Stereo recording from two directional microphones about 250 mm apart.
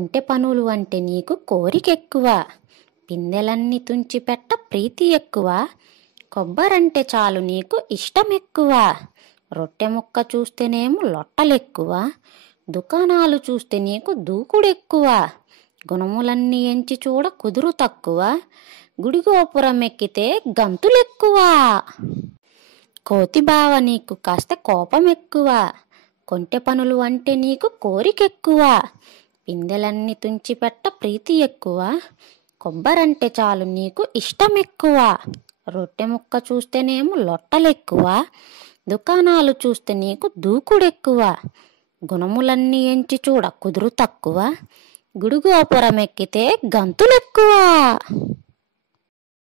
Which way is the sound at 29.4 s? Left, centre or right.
Right.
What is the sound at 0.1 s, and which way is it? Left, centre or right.
Speech, right.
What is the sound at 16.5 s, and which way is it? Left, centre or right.
A woman's voice, right.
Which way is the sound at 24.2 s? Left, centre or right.
Right.